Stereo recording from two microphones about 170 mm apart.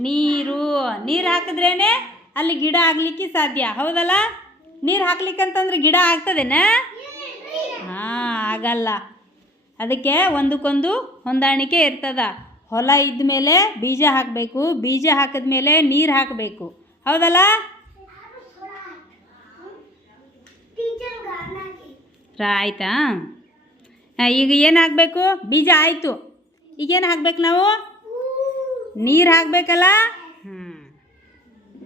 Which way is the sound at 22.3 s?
Centre (ahead or behind).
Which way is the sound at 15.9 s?
15° left (ahead or behind).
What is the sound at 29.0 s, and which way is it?
A woman's voice, 15° left (ahead or behind).